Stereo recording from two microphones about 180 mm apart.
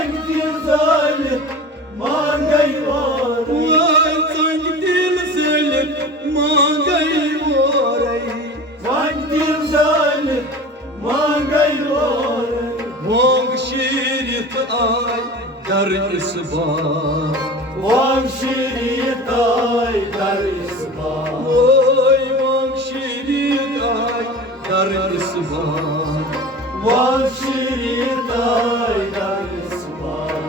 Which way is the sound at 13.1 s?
75° right (ahead or behind).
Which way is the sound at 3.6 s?
75° right (ahead or behind).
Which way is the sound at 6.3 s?
75° right (ahead or behind).